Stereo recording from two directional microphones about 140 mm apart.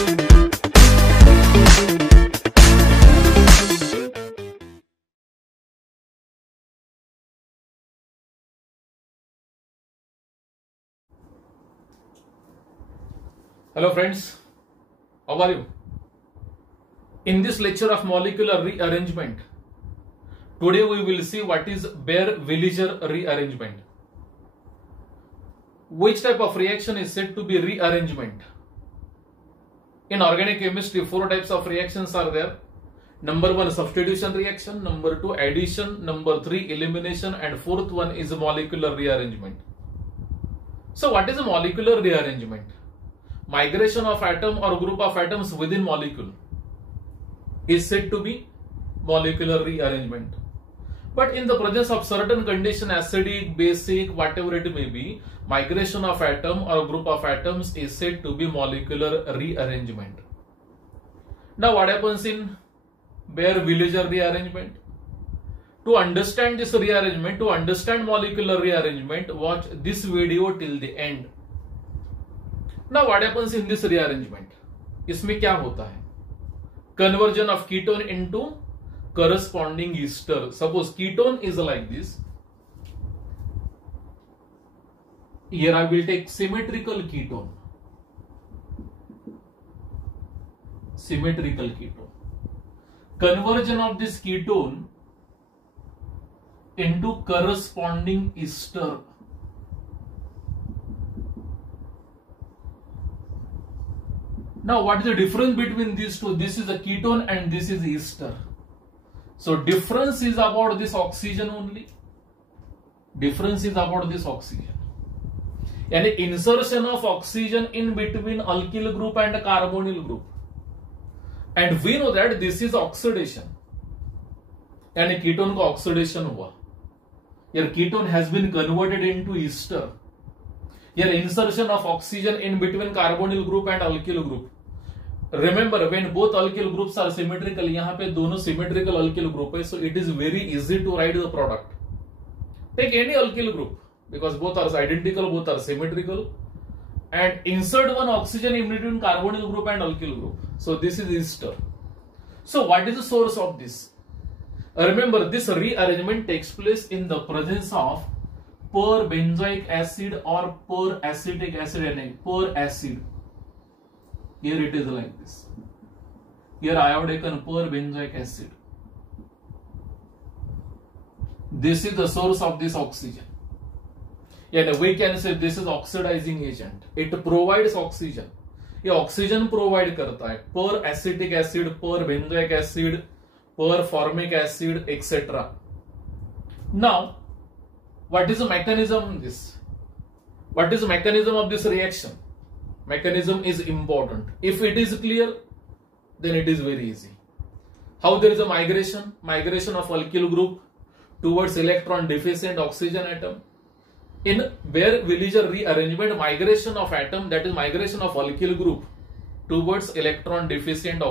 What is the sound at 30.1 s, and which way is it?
Speech, 10° left (ahead or behind).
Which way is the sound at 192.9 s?
25° left (ahead or behind).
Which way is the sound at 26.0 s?
15° left (ahead or behind).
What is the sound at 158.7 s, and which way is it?
A man's voice, 20° left (ahead or behind).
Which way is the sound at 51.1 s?
15° left (ahead or behind).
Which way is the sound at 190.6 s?
10° left (ahead or behind).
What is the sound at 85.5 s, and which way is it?
Speech, 30° left (ahead or behind).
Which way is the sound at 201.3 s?
20° left (ahead or behind).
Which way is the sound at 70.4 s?
10° left (ahead or behind).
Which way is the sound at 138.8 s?
30° left (ahead or behind).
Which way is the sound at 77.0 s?
10° left (ahead or behind).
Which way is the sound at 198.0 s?
25° left (ahead or behind).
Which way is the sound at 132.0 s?
25° left (ahead or behind).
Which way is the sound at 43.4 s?
10° left (ahead or behind).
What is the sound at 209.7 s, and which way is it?
Speech, 10° left (ahead or behind).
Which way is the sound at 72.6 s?
10° left (ahead or behind).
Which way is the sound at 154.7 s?
20° left (ahead or behind).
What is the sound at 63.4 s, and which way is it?
Speech, 15° left (ahead or behind).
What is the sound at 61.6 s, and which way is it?
Speech, 15° left (ahead or behind).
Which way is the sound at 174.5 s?
25° left (ahead or behind).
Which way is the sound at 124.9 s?
25° left (ahead or behind).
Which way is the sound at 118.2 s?
20° left (ahead or behind).